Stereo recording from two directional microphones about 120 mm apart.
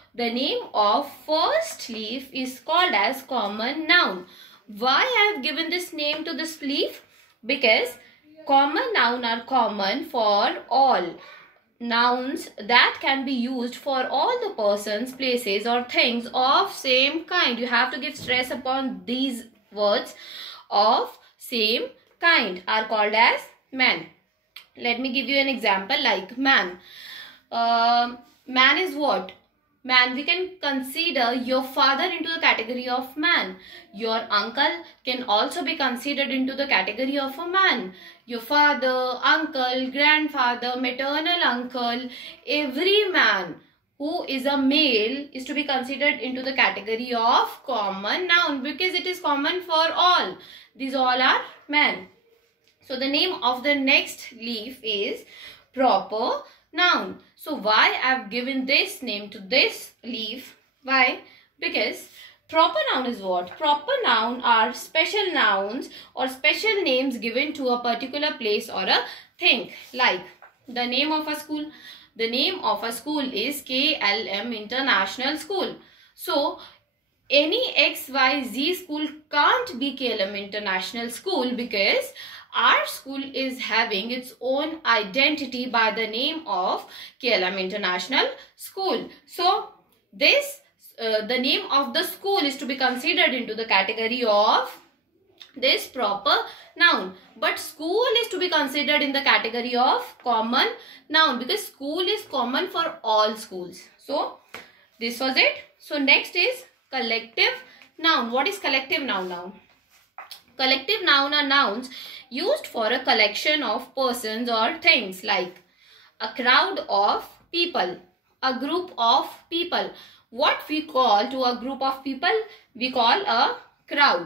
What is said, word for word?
The name of first leaf is called as common noun. Why I have given this name to this leaf? Because common noun are common for all. Nouns that can be used for all the persons, places or things of same kind. You have to give stress upon these words. Of same kind are called as man. Let me give you an example like man. Uh, man is what? Man, we can consider your father into the category of man. Your uncle can also be considered into the category of a man. Your father, uncle, grandfather, maternal uncle, every man who is a male is to be considered into the category of common noun because it is common for all. These all are men. So the name of the next leaf is proper noun. So why I have given this name to this leaf? Why? Because proper noun is what? Proper noun are special nouns or special names given to a particular place or a thing. Like the name of a school. The name of a school is K L M International School. So any X Y Z school can't be K L M International School because our school is having its own identity by the name of K L M International School. So this uh, the name of the school is to be considered into the category of this proper noun, but school is to be considered in the category of common noun because school is common for all schools. So this was it. So next is collective noun. What is collective noun now? Collective noun are nouns used for a collection of persons or things like a crowd of people, a group of people. What we call to a group of people, we call a crowd.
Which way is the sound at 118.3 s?
45° left (ahead or behind).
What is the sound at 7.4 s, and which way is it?
A woman's voice, 40° left (ahead or behind).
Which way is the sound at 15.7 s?
30° left (ahead or behind).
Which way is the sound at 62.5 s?
40° left (ahead or behind).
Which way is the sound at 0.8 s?
45° left (ahead or behind).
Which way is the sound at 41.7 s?
50° left (ahead or behind).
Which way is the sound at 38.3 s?
45° left (ahead or behind).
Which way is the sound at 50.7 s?
45° left (ahead or behind).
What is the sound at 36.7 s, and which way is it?
Speech, 45° left (ahead or behind).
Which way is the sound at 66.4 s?
45° left (ahead or behind).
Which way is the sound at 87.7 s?
40° left (ahead or behind).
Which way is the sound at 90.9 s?
40° left (ahead or behind).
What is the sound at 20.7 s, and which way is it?
A woman's voice, 40° left (ahead or behind).